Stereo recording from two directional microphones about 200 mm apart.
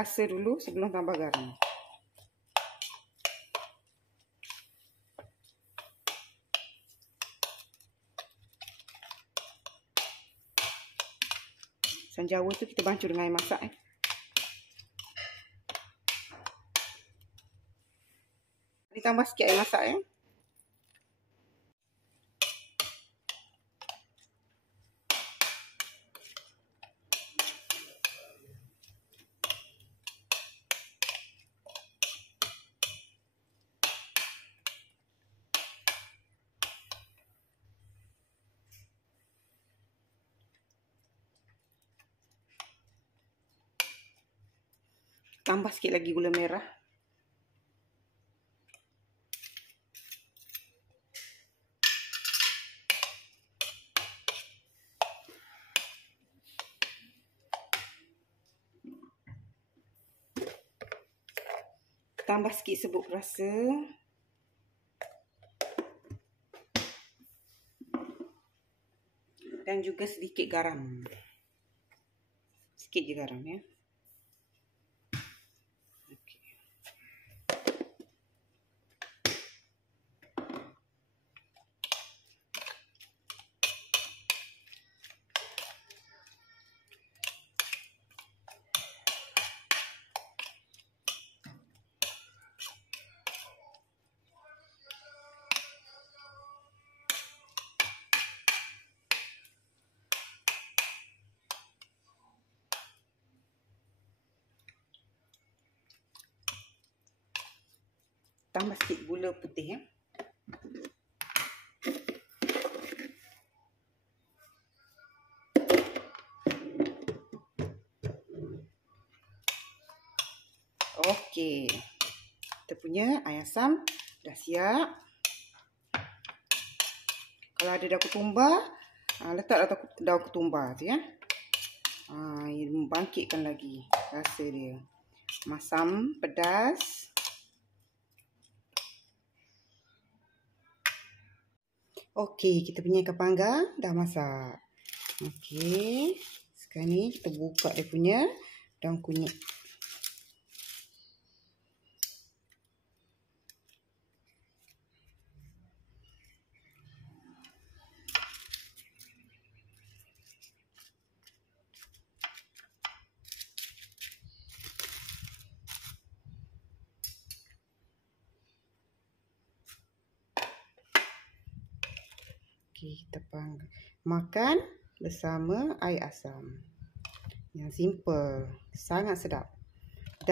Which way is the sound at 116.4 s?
55° right (ahead or behind).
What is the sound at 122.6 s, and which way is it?
Speech, 20° right (ahead or behind).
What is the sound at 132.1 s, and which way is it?
Speech, 25° right (ahead or behind).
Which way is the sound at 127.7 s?
25° right (ahead or behind).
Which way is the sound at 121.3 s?
25° right (ahead or behind).